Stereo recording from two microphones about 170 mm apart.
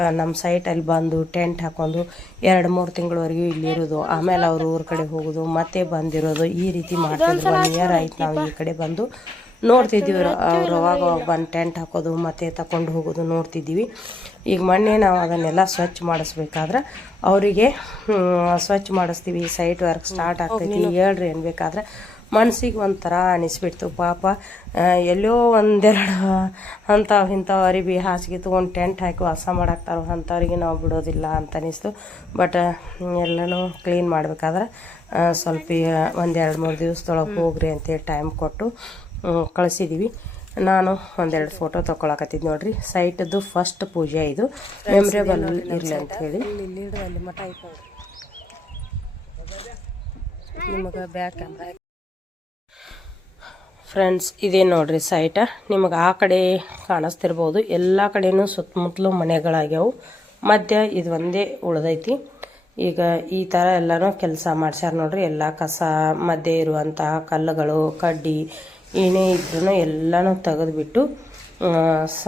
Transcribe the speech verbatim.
ನಮ್ಮ ಸೈಟಲ್ಲಿ ಬಂದು ಟೆಂಟ್ ಹಾಕೊಂಡು ಎರಡು ಮೂರು ತಿಂಗಳವರೆಗೂ ಇಲ್ಲಿರೋದು, ಆಮೇಲೆ ಅವರು ಊರ ಕಡೆ ಹೋಗೋದು ಮತ್ತೆ ಬಂದಿರೋದು, ಈ ರೀತಿ ಮಾಡ್ತಿದ್ರು. ಒನ್ ಇಯರ್ ಆಯ್ತು ನಾವು ಈ ಕಡೆ ಬಂದು ನೋಡ್ತಿದ್ದೀವಿ. ಅವ್ರು ಅವಾಗ ಬಂದು ಟೆಂಟ್ ಹಾಕೋದು ಮತ್ತೆ ತಗೊಂಡು ಹೋಗೋದು ನೋಡ್ತಿದ್ದೀವಿ. ಈಗ ಮೊನ್ನೆ ನಾವು ಅದನ್ನೆಲ್ಲ ಸ್ವಚ್ಛ ಮಾಡಿಸ್ಬೇಕಾದ್ರೆ ಅವರಿಗೆ ಸ್ವಚ್ಛ ಮಾಡಿಸ್ತೀವಿ. ಸೈಟ್ ವರ್ಕ್ ಸ್ಟಾರ್ಟ್ ಆಗ್ತೈತಿ ಹೇಳ್ರಿ ಅನ್ಬೇಕಾದ್ರೆ ಮನ್ಸಿಗೆ ಒಂಥರ ಅನಿಸ್ಬಿಡ್ತು. ಪಾಪ ಎಲ್ಲೋ ಒಂದೆರಡು ಅಂಥವು ಇಂಥವು ಅರಿಬಿ ಹಾಸಿಗೆ ತೊಗೊಂಡು ಟೆಂಟ್ ಹಾಕಿ ವಾಸ ಮಾಡಾಕ್ತಾರೋ ಅಂಥವ್ರಿಗೆ ನಾವು ಬಿಡೋದಿಲ್ಲ ಅಂತ ಅನಿಸ್ತು. ಬಟ್ ಎಲ್ಲನೂ ಕ್ಲೀನ್ ಮಾಡ್ಬೇಕಾದ್ರೆ ಸ್ವಲ್ಪ ಒಂದೆರಡು ಮೂರು ದಿವಸದೊಳಗೆ ಹೋಗ್ರಿ ಅಂತೇಳಿ ಟೈಮ್ ಕೊಟ್ಟು ಕಳಿಸಿದ್ದೀವಿ. ನಾನು ಒಂದೆರಡು ಫೋಟೋ ತೊಗೊಳಕತ್ತಿದ್ದು ನೋಡ್ರಿ. ಸೈಟದ್ದು ಫಸ್ಟ್ ಪೂಜೆ ಇದು, ಮೆಮ್ರೇಬಲ್ ಇರಲಿ ಅಂತ ಹೇಳಿ. ಅಲ್ಲಿ ಮಠ ಐತೆ ನಿಮಗೆ ಬ್ಯಾಕ್ ಕ್ಯಾಮ್ರಾ. ಫ್ರೆಂಡ್ಸ್ ಇದೇ ನೋಡ್ರಿ ಸೈಟ. ನಿಮಗೆ ಆ ಕಡೆ ಕಾಣಿಸ್ತಿರ್ಬೋದು, ಎಲ್ಲ ಕಡೆನೂ ಸುತ್ತಮುತ್ತಲು ಮನೆಗಳಾಗ್ಯಾವು. ಮಧ್ಯ ಇದು ಒಂದೇ ಉಳ್ದೈತಿ. ಈಗ ಈ ಥರ ಎಲ್ಲನೂ ಕೆಲಸ ಮಾಡ್ಸ್ಯಾರ ನೋಡ್ರಿ. ಎಲ್ಲ ಕಸ, ಮಧ್ಯೆ ಇರುವಂತಹ ಕಲ್ಲುಗಳು, ಕಡ್ಡಿ ಏನೇ ಇದ್ರೂ ಎಲ್ಲನೂ ತೆಗೆದುಬಿಟ್ಟು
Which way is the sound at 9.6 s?
5° left (ahead or behind).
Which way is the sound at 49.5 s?
35° left (ahead or behind).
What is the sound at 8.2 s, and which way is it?
Speech, 10° right (ahead or behind).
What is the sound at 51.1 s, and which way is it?
Speech, 5° left (ahead or behind).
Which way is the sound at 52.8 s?
Centre (ahead or behind).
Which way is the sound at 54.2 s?
Centre (ahead or behind).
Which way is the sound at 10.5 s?
5° right (ahead or behind).